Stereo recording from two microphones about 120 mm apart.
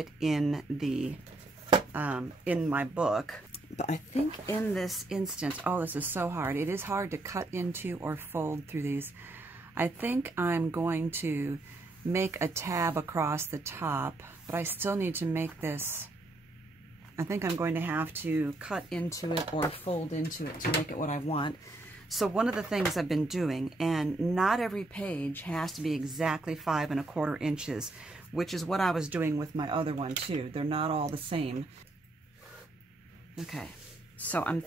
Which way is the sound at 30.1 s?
70° right (ahead or behind).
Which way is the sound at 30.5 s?
50° right (ahead or behind).